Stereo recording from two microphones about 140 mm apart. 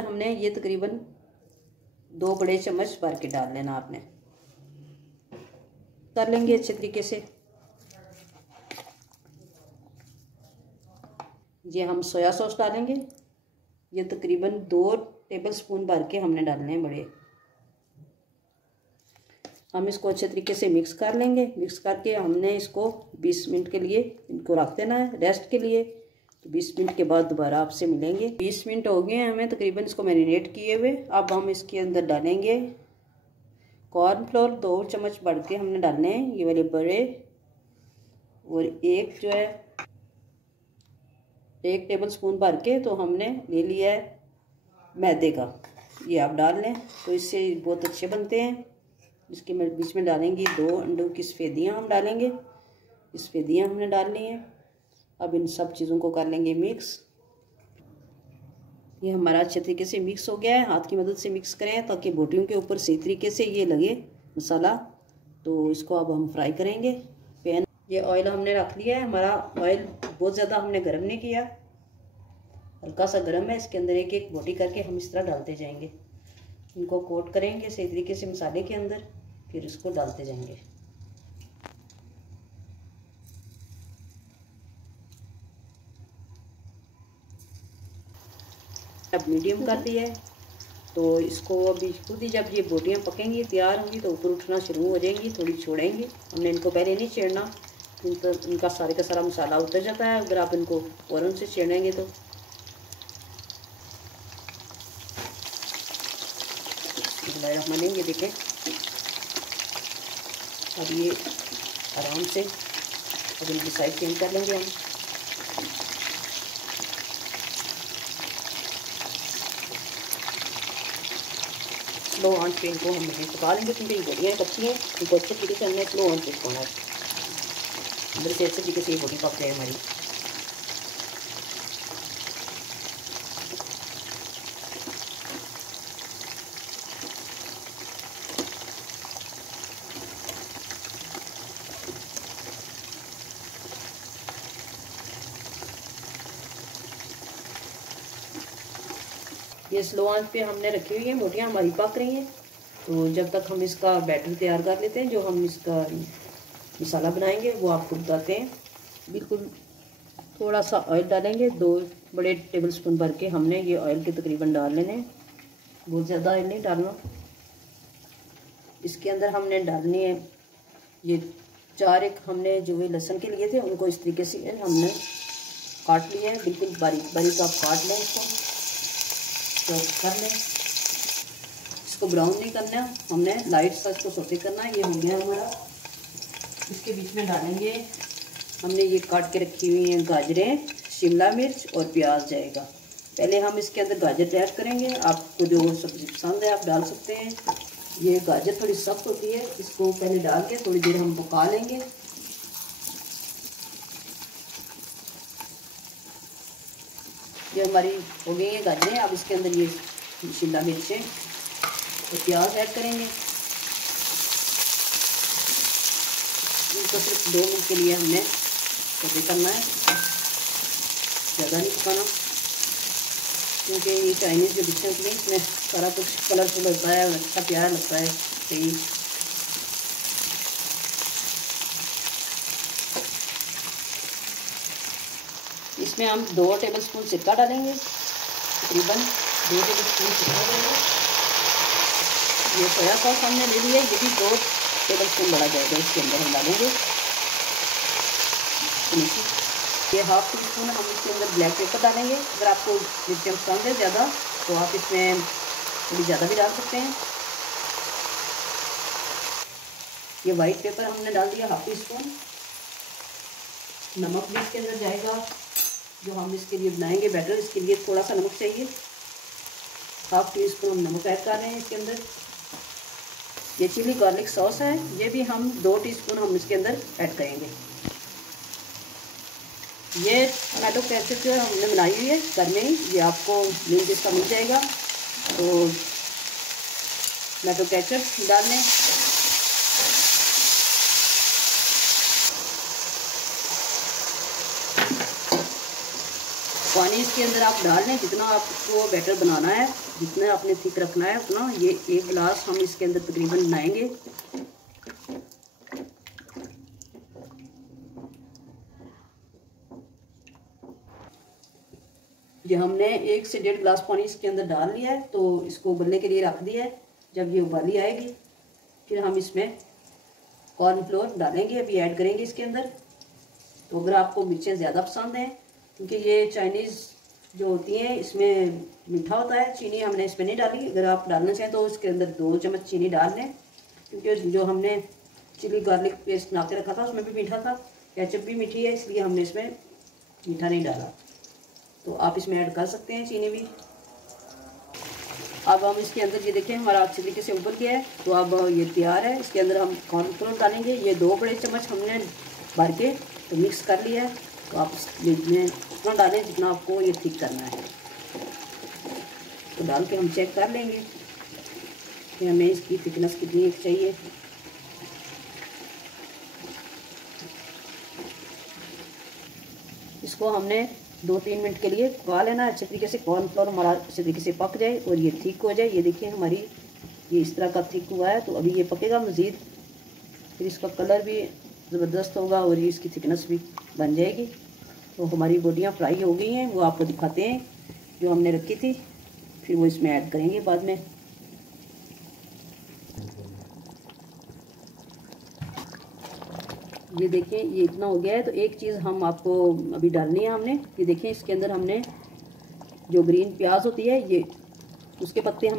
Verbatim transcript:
हमने ये तकरीबन दो बड़े चम्मच भर के डाल लेना। आपने कर लेंगे अच्छे तरीके से। ये हम सोया सॉस डालेंगे, ये तकरीबन दो टेबल स्पून भर के हमने डालने हैं बड़े। हम इसको अच्छे तरीके से मिक्स कर लेंगे। मिक्स करके हमने इसको बीस मिनट के लिए इनको रख देना है रेस्ट के लिए। तो बीस मिनट के बाद दोबारा आपसे मिलेंगे। बीस मिनट हो गए हैं हमें तकरीबन इसको मैरिनेट किए हुए। अब हम इसके अंदर डालेंगे कॉर्नफ्लोर, दो चम्मच बढ़ के हमने डालने हैं ये वाले बड़े, और एक जो है एक टेबल स्पून भर के तो हमने ले लिया है मैदे का। ये आप डाल लें तो इससे बहुत अच्छे बनते हैं। इसके बीच में डालेंगे दो अंडों की सफ़ेदियाँ हम डालेंगे, सफ़ेदियाँ हमने डालनी है। अब इन सब चीज़ों को कर लेंगे मिक्स। ये हमारा अच्छे तरीके से मिक्स हो गया है। हाथ की मदद से मिक्स करें ताकि बोटियों के ऊपर सही तरीके से ये लगे मसाला। तो इसको अब हम फ्राई करेंगे। पैन ये ऑयल हमने रख लिया है। हमारा ऑयल बहुत ज़्यादा हमने गर्म नहीं किया, हल्का सा गर्म है। इसके अंदर एक एक बोटी करके हम इस तरह डालते जाएंगे। इनको कोट करेंगे सही तरीके से मसाले के अंदर, फिर इसको डालते जाएंगे। अब मीडियम कर दिया है तो इसको अभी खुद ही जब ये बोटियाँ पकेंगी तैयार होंगी तो ऊपर उठना शुरू हो जाएंगी, थोड़ी छोड़ेंगी। हमने इनको पहले नहीं छेड़ना, इनका इनका सारे का सारा मसाला उतर जाता है अगर आप इनको फ़ौरन से छेड़ेंगे तो। मनेंगे देखें अब ये आराम से अब इनकी साइड चेंज कर लेंगे हम। स्लो आंच पे इनको हम पका लेंगे क्योंकि ये बोटियाँ कच्ची हैं। इनको अच्छे तरीके से हमने स्लो आंच पे पकाना है, अंदर से अच्छे तरीके से ये बोटी पक जाए हमारी। ये स्लो आंच पे हमने रखी हुई है, मोटियाँ हमारी पक रही हैं। तो जब तक हम इसका बैटर तैयार कर लेते हैं, जो हम इसका मसाला बनाएंगे वो आपको बताते हैं। बिल्कुल थोड़ा सा ऑयल डालेंगे, दो बड़े टेबल स्पून भर के हमने ये ऑयल के तकरीबन डाल लेने हैं, बहुत ज़्यादा ऑयल नहीं डालना। इसके अंदर हमने डालनी है ये चार एक हमने जो है लहसुन के लिए थे उनको इस तरीके से हमने काट लिया है। बिल्कुल बारीक बारीक आप काट लें, इसको चॉप कर लें। इसको ब्राउन नहीं करना, हमने लाइट सा इसको सौते करना है। ये हो गया हमारा। इसके बीच में डालेंगे हमने ये काट के रखी हुई हैं गाजरें, शिमला मिर्च और प्याज जाएगा। पहले हम इसके अंदर गाजर ऐड करेंगे। आपको जो सब्ज़ी पसंद है आप डाल सकते हैं। ये गाजर थोड़ी सख्त होती है, इसको पहले डाल के थोड़ी देर हम पका लेंगे। ये हमारी हो गई है गाजरें। अब इसके अंदर ये शिमला मिर्चें और प्याज ऐड करेंगे। इनको सिर्फ दो मिनट के लिए हमने सौते करना है, ज़्यादा नहीं पकाना, क्योंकि ये चाइनीज़ जो डिश होती है इसमें सारा कुछ कलरफुल होता है, अच्छा प्यारा लगता है। सही इसमें हम दो टेबल स्पून सिरका डालेंगे, तकरीबन दो टेबल स्पून सिरका डालेंगे। ये सोया सॉस हमने ले लिया, ये भी दो टेबल स्पून बड़ा जाएगा, इसके अंदर हम डालेंगे। ये हाफ टी स्पून हम इसके अंदर ब्लैक पेपर डालेंगे। अगर आपको मिर्चें पसंद है ज़्यादा तो आप इसमें थोड़ी ज़्यादा भी डाल सकते हैं। ये वाइट पेपर हमने डाल दिया हाफ टी स्पून। नमक भी इसके अंदर जाएगा, जो हम इसके लिए बनाएंगे बैटर, इसके लिए थोड़ा सा नमक चाहिए। हाफ टी स्पून हम नमक ऐड कर रहे हैं इसके अंदर। ये चिली गार्लिक सॉस है, ये भी हम दो टीस्पून हम इसके अंदर ऐड करेंगे। ये टमाटो केचप हमने बनाई हुई है घर में ही, ये आपको मिल जिसका मिल जाएगा। तो टमाटो केचप डाल लें। पानी इसके अंदर आप डाल लें जितना आपको बैटर बनाना है, जितना आपने थिक रखना है उतना। ये एक गिलास हम इसके अंदर तकरीबन बनाएंगे। ये हमने एक से डेढ़ गिलास पानी इसके अंदर डाल लिया है, तो इसको उबलने के लिए रख दिया है। जब ये उबाली आएगी फिर हम इसमें कॉर्नफ्लोर डालेंगे, अभी ऐड करेंगे इसके अंदर। तो अगर आपको मिर्चें ज़्यादा पसंद हैं, क्योंकि ये चाइनीज़ जो होती हैं इसमें मीठा होता है, चीनी हमने इसमें नहीं डाली। अगर आप डालना चाहें तो इसके अंदर दो चम्मच चीनी डाल लें, क्योंकि जो हमने चिली गार्लिक पेस्ट बना के रखा था उसमें भी मीठा था, केचप भी मीठी है, इसलिए हमने इसमें मीठा नहीं डाला। तो आप इसमें ऐड कर सकते हैं चीनी भी। अब हम इसके अंदर ये देखें हमारा अच्छे तरीके से उबल गया है, तो अब ये तैयार है। इसके अंदर हम कॉर्नफ्लोर डालेंगे। ये दो बड़े चम्मच हमने भर के तो मिक्स कर लिया है। तो आप इसमें उतना डालें जितना आपको ये थिक करना है। तो डाल के हम चेक कर लेंगे कि हमें इसकी थिकनेस कितनी चाहिए। इसको हमने दो तीन मिनट के लिए पका लेना है अच्छे तरीके से। कॉर्नफ्लोर हमारा अच्छे तरीके से पक जाए और ये थिक हो जाए। ये देखिए हमारी ये इस तरह का थिक हुआ है। तो अभी ये पकेगा मज़ीद, फिर इसका कलर भी ज़बरदस्त होगा और ये इसकी थिकनेस भी बन जाएगी। तो हमारी बोटियाँ फ्राई हो गई हैं, वो आपको दिखाते हैं जो हमने रखी थी, फिर वो इसमें ऐड करेंगे बाद में। ये देखें ये इतना हो गया है। तो एक चीज़ हम आपको अभी डालनी है हमने, ये देखें इसके अंदर हमने जो ग्रीन प्याज होती है ये उसके पत्ते हम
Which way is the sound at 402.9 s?
60° right (ahead or behind).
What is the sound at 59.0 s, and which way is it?
Speech, 70° right (ahead or behind).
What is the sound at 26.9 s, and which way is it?
Speech, 40° right (ahead or behind).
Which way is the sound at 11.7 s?
50° right (ahead or behind).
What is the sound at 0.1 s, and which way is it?
A woman's voice, 55° right (ahead or behind).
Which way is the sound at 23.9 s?
40° right (ahead or behind).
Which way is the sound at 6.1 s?
50° right (ahead or behind).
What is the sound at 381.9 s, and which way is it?
Speech, 20° right (ahead or behind).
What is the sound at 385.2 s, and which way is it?
Speech, 20° right (ahead or behind).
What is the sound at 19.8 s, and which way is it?
Speech, 40° right (ahead or behind).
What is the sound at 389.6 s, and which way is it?
Speech, 65° right (ahead or behind).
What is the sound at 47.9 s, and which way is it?
Speech, 65° right (ahead or behind).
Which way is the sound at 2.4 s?
50° right (ahead or behind).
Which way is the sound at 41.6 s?
60° right (ahead or behind).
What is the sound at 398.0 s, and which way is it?
A woman's voice, 45° right (ahead or behind).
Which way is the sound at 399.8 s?
50° right (ahead or behind).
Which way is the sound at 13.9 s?
60° right (ahead or behind).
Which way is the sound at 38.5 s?
55° right (ahead or behind).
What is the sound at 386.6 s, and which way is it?
A woman's voice, 45° right (ahead or behind).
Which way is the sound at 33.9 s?
60° right (ahead or behind).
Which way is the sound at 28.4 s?
65° right (ahead or behind).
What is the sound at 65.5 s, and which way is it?
Speech, 60° right (ahead or behind).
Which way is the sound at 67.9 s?
55° left (ahead or behind).